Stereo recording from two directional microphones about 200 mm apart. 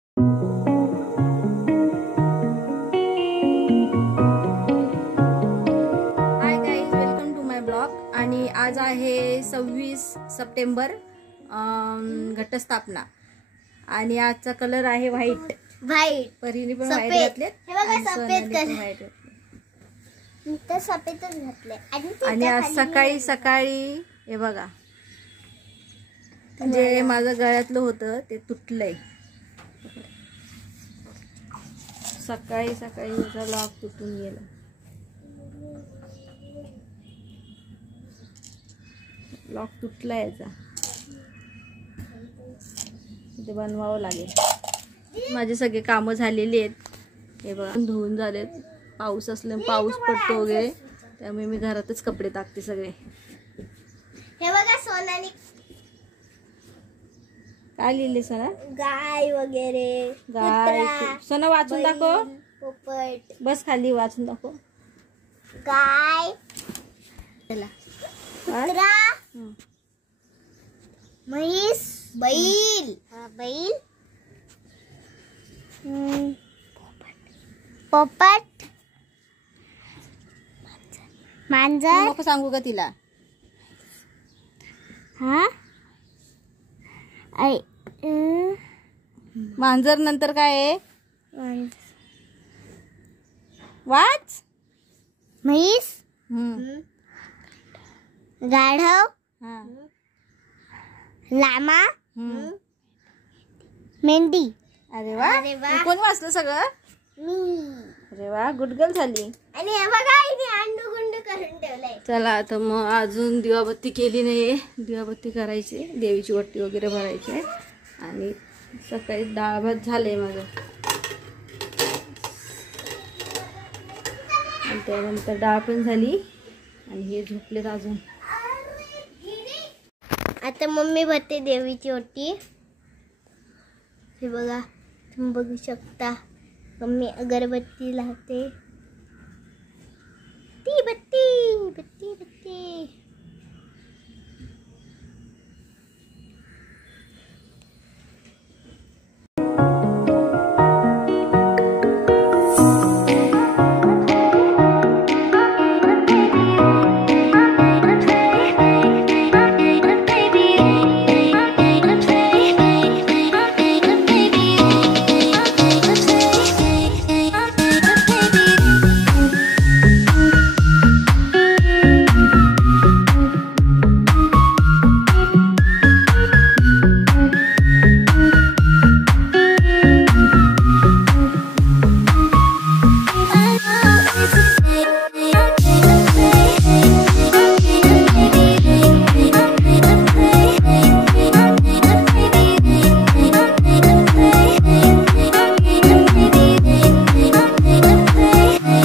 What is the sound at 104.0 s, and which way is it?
A child's voice, 25° right (ahead or behind).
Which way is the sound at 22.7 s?
15° right (ahead or behind).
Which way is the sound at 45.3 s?
Centre (ahead or behind).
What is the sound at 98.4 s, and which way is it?
A child's voice, 25° right (ahead or behind).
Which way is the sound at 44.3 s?
30° right (ahead or behind).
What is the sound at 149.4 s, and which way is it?
Music, centre (ahead or behind).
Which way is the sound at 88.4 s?
25° right (ahead or behind).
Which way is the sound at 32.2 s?
Centre (ahead or behind).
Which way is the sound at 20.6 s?
20° left (ahead or behind).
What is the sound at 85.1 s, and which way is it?
Speech, 20° right (ahead or behind).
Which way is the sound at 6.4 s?
15° right (ahead or behind).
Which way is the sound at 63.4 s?
40° right (ahead or behind).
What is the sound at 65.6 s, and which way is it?
A child's voice, centre (ahead or behind).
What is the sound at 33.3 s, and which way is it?
A woman's voice, 15° right (ahead or behind).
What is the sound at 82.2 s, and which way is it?
A woman's voice, 15° left (ahead or behind).